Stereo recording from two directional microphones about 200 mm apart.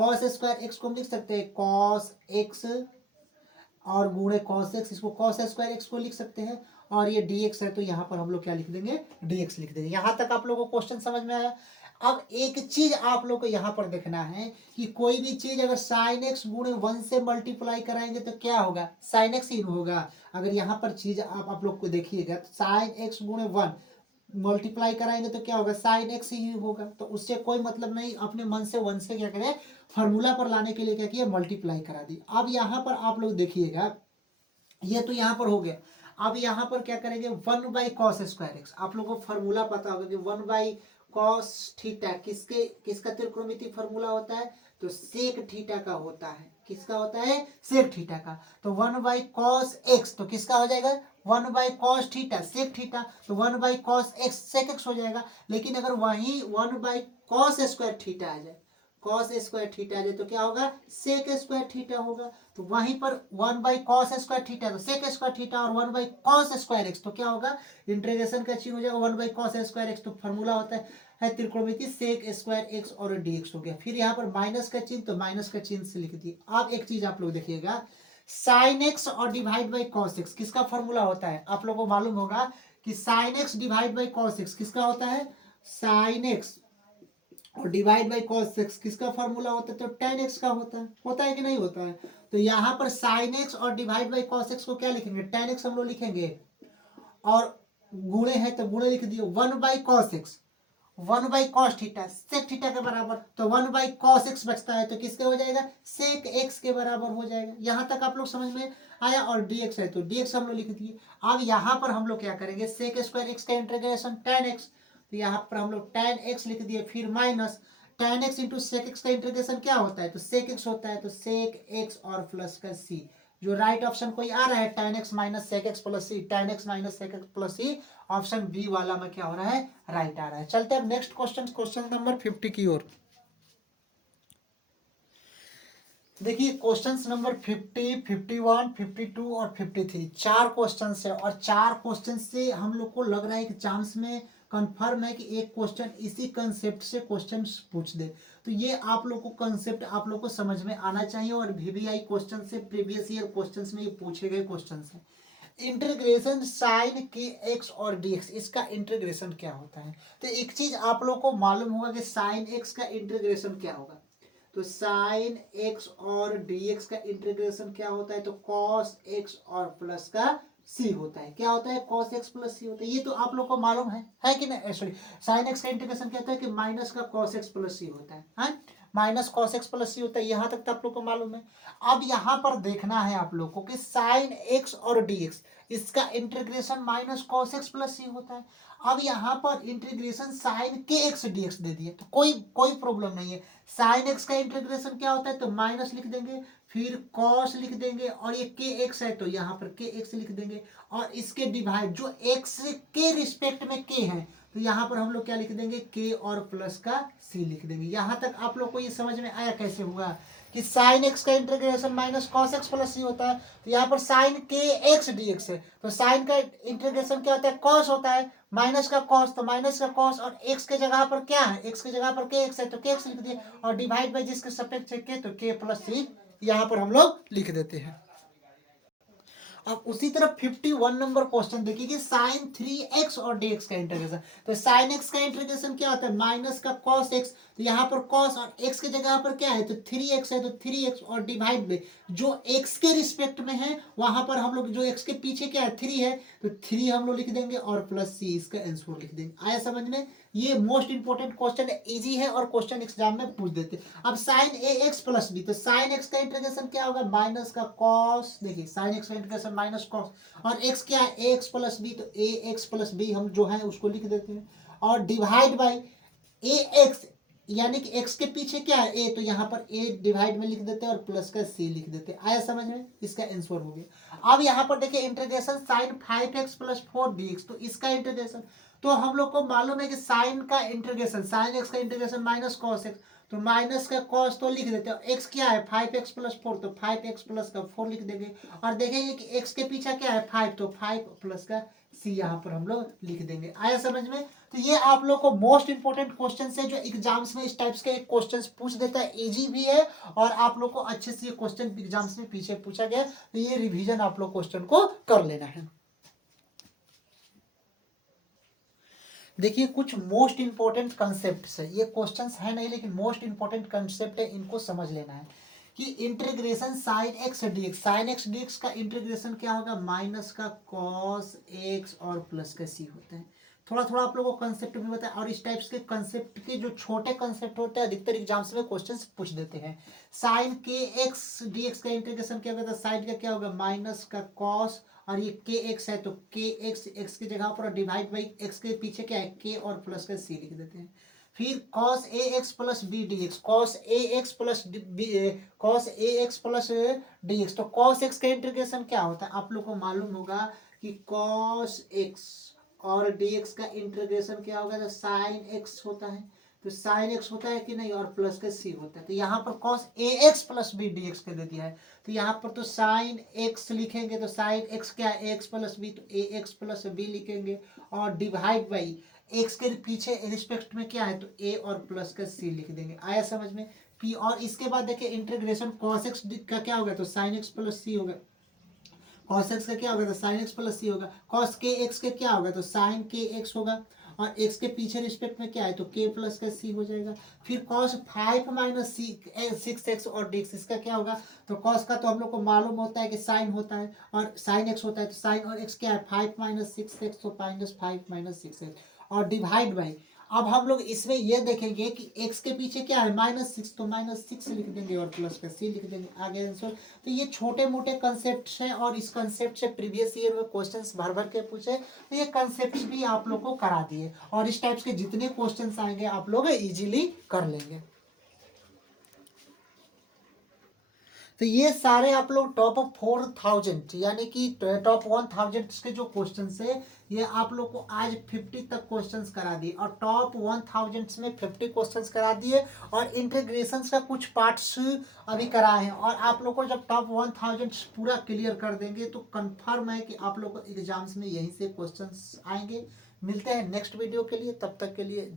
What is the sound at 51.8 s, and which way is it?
Speech, 5° left (ahead or behind).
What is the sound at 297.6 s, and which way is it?
Speech, 25° left (ahead or behind).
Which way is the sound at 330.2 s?
15° left (ahead or behind).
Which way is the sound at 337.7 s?
10° left (ahead or behind).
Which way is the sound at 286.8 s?
5° left (ahead or behind).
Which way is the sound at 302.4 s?
25° left (ahead or behind).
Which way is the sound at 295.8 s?
35° left (ahead or behind).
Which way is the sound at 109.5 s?
25° left (ahead or behind).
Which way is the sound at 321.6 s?
10° left (ahead or behind).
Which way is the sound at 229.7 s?
50° left (ahead or behind).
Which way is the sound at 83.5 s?
20° left (ahead or behind).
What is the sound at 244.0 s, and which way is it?
Speech, 25° left (ahead or behind).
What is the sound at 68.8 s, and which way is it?
Speech, 15° left (ahead or behind).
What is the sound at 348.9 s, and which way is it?
Speech, 20° left (ahead or behind).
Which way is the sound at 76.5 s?
15° left (ahead or behind).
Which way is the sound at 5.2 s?
20° left (ahead or behind).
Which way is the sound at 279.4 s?
5° left (ahead or behind).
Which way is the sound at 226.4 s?
35° left (ahead or behind).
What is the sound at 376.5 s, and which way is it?
Speech, 25° left (ahead or behind).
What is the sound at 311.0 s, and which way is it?
Speech, 15° left (ahead or behind).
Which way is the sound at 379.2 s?
25° left (ahead or behind).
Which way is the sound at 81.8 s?
20° left (ahead or behind).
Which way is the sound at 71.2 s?
10° left (ahead or behind).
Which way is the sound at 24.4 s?
20° left (ahead or behind).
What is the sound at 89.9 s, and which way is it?
Speech, 30° left (ahead or behind).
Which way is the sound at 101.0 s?
Centre (ahead or behind).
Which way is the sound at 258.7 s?
15° left (ahead or behind).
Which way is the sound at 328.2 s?
25° left (ahead or behind).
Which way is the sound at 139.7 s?
25° left (ahead or behind).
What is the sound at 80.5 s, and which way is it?
Speech, 35° left (ahead or behind).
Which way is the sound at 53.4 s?
15° left (ahead or behind).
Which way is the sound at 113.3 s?
20° left (ahead or behind).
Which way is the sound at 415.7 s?
35° left (ahead or behind).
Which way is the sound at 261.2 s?
20° left (ahead or behind).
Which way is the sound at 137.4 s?
10° left (ahead or behind).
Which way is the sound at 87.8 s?
30° left (ahead or behind).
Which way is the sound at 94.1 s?
20° left (ahead or behind).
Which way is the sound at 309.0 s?
40° left (ahead or behind).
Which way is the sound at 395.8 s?
25° left (ahead or behind).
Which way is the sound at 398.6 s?
25° left (ahead or behind).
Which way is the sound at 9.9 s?
35° left (ahead or behind).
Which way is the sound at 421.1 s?
55° left (ahead or behind).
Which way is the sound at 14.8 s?
20° left (ahead or behind).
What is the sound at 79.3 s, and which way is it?
Speech, 20° left (ahead or behind).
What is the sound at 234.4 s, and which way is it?
Speech, 25° left (ahead or behind).